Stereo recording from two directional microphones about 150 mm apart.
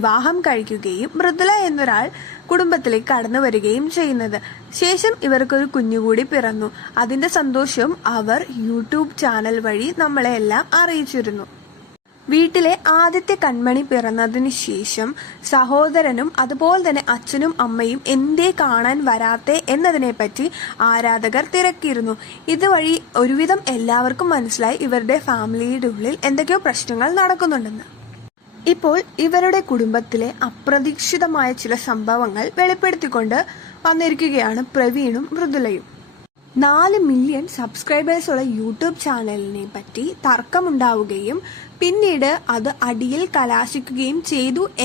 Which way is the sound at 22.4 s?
30° left (ahead or behind).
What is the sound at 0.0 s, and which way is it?
A woman's voice, 30° left (ahead or behind).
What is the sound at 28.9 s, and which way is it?
A woman's voice, 30° left (ahead or behind).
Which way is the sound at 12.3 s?
30° left (ahead or behind).